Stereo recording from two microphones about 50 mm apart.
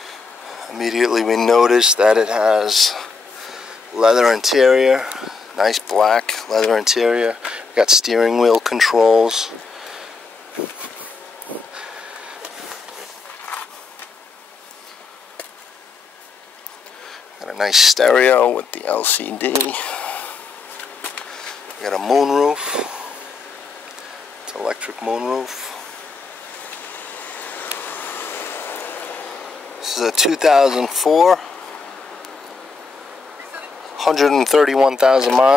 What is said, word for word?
Immediately we noticed that it has leather interior, nice black leather interior. Got steering wheel controls. Got a nice stereo with the L C D. Got a moonroof. It's electric moonroof. This is a two thousand four, one hundred thirty-one thousand miles.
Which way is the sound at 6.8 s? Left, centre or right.
Centre.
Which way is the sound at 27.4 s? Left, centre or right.
Left.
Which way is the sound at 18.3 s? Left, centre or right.
Left.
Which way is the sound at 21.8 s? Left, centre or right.
Centre.